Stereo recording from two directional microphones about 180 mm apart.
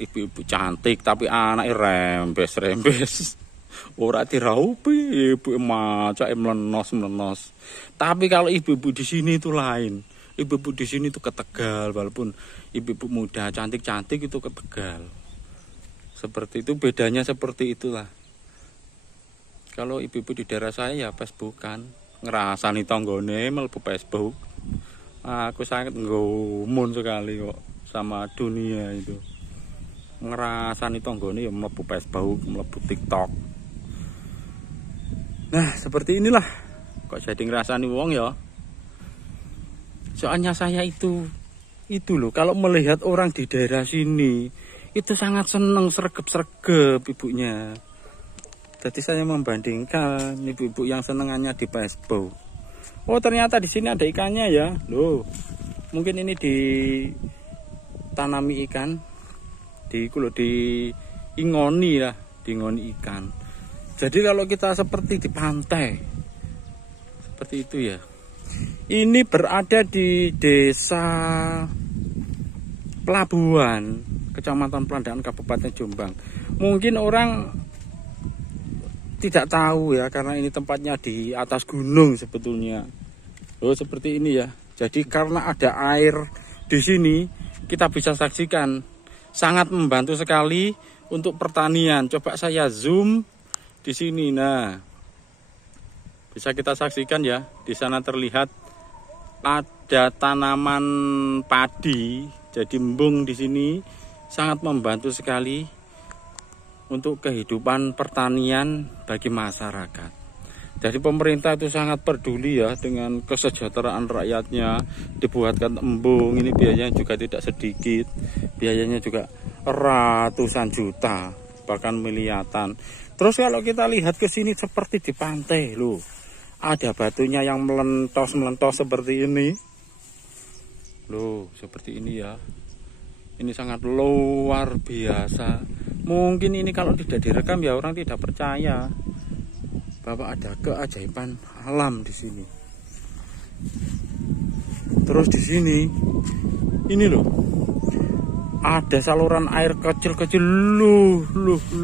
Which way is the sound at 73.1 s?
15° left (ahead or behind).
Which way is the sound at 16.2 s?
5° left (ahead or behind).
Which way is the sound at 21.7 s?
5° left (ahead or behind).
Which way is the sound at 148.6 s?
15° left (ahead or behind).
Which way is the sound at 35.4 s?
15° left (ahead or behind).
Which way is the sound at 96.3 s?
5° left (ahead or behind).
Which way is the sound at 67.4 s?
5° left (ahead or behind).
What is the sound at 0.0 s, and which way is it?
Speech, 5° left (ahead or behind).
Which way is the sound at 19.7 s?
5° left (ahead or behind).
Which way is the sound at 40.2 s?
5° left (ahead or behind).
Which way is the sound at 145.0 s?
15° left (ahead or behind).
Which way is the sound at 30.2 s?
10° left (ahead or behind).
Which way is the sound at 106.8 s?
10° left (ahead or behind).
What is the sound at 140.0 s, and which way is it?
A man's voice, 15° left (ahead or behind).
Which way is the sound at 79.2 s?
15° left (ahead or behind).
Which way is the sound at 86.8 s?
10° left (ahead or behind).